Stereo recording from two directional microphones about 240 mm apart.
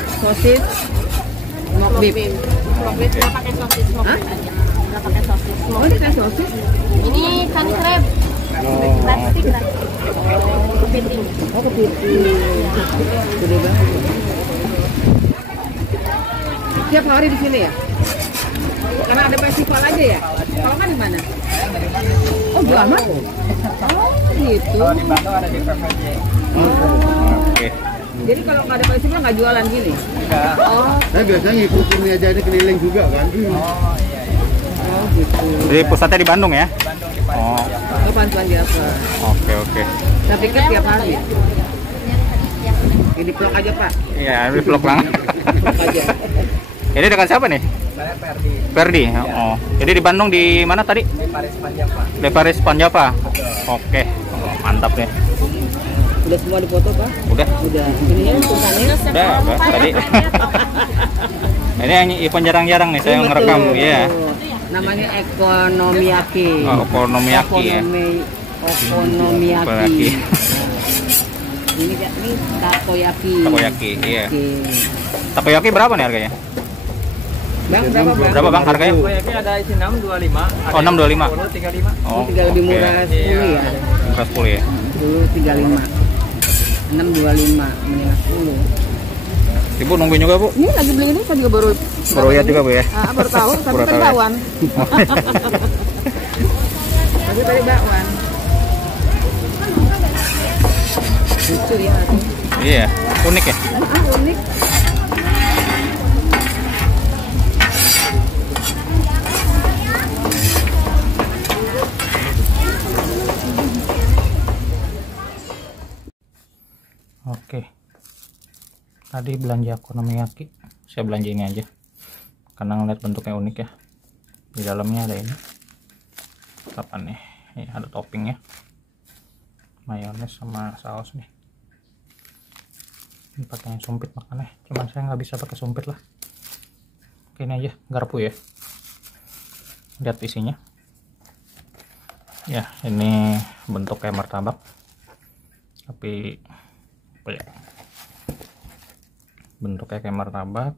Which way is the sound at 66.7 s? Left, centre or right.
Centre.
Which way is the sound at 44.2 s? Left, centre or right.
Centre.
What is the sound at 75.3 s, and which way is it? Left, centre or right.
Speech, centre.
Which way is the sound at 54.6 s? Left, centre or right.
Centre.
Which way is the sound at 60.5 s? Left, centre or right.
Right.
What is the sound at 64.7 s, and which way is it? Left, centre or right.
Speech, right.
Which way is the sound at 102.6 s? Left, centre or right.
Centre.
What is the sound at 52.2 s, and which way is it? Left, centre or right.
A man's voice, centre.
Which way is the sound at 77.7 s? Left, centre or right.
Right.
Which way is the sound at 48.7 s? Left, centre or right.
Centre.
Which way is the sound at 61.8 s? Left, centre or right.
Centre.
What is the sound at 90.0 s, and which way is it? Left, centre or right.
Speech, centre.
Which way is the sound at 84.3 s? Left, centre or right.
Centre.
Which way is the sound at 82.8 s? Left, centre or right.
Right.